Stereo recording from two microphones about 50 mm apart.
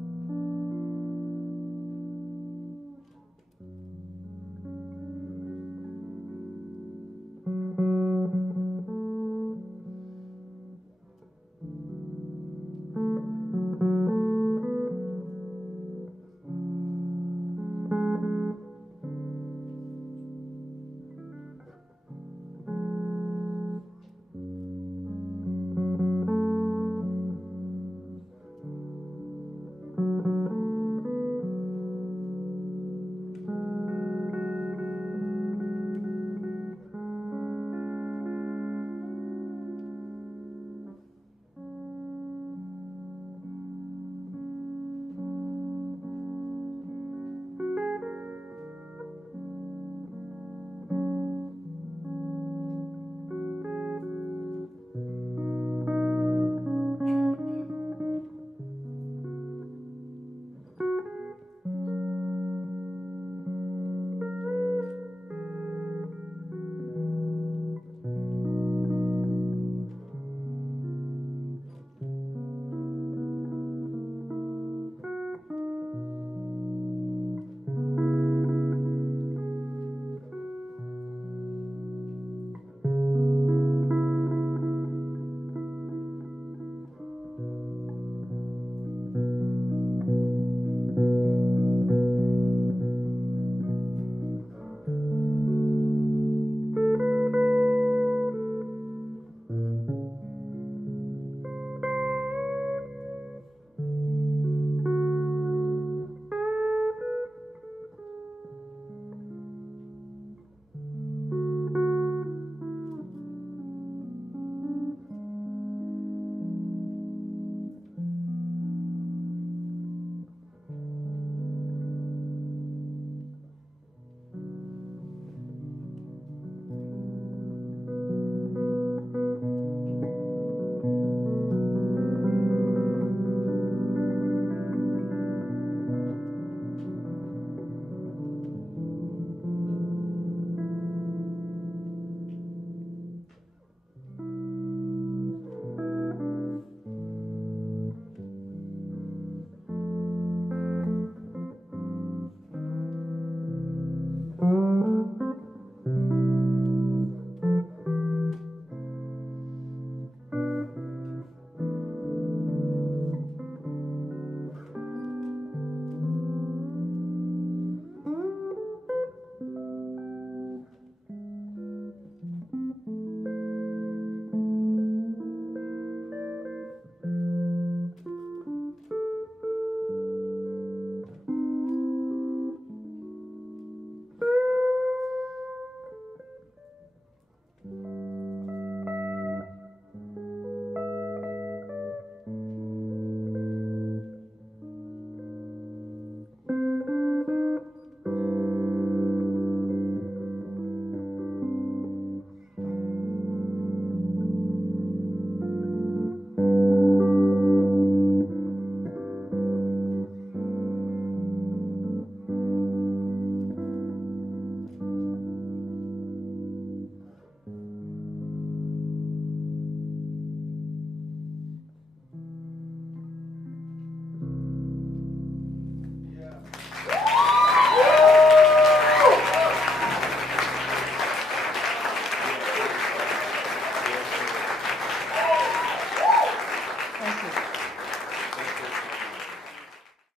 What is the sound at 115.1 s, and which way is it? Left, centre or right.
Music, centre.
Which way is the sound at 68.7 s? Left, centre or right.
Right.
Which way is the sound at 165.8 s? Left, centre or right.
Centre.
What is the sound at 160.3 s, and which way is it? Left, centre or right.
Music, centre.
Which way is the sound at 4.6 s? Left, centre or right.
Centre.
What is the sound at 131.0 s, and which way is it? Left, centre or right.
Music, right.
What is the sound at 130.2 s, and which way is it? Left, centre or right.
Music, centre.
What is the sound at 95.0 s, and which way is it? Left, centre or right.
Music, centre.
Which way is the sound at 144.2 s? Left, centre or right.
Centre.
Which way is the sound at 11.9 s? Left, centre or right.
Centre.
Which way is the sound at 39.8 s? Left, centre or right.
Centre.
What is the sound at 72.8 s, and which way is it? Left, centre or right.
Music, centre.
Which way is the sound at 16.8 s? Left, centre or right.
Centre.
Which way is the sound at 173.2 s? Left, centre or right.
Centre.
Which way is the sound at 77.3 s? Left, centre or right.
Right.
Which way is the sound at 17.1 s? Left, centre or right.
Right.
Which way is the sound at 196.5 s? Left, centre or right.
Centre.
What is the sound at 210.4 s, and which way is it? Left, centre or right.
Music, right.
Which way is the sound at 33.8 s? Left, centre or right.
Centre.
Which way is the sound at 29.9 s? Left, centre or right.
Centre.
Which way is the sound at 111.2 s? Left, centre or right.
Centre.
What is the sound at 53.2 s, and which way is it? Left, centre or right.
Music, centre.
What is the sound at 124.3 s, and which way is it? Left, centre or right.
Music, centre.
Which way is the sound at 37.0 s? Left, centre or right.
Centre.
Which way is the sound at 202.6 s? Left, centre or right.
Centre.